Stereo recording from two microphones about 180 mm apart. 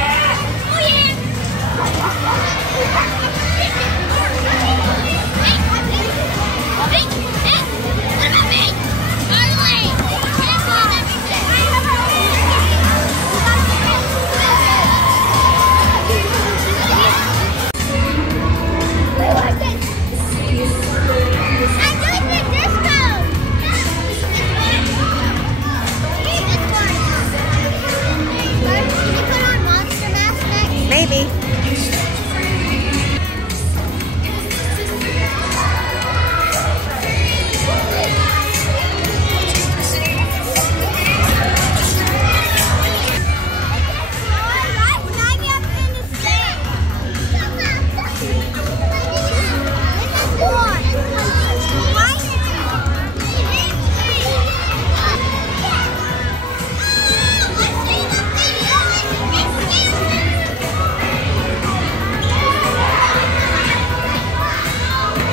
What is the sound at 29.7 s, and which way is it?
Children playing, 45° right (ahead or behind).